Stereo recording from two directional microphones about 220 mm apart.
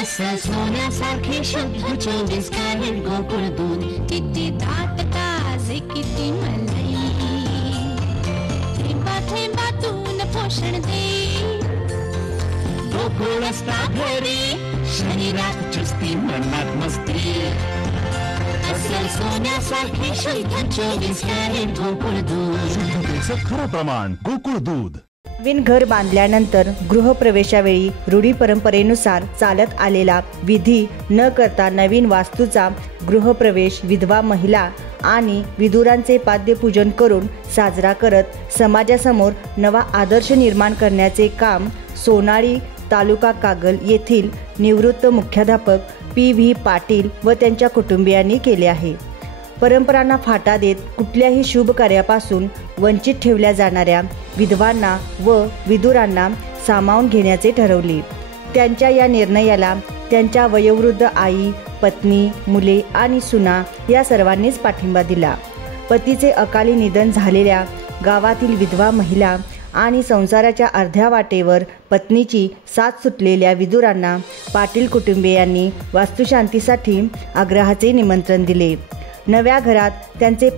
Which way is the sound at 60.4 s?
50° right (ahead or behind).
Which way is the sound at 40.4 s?
50° right (ahead or behind).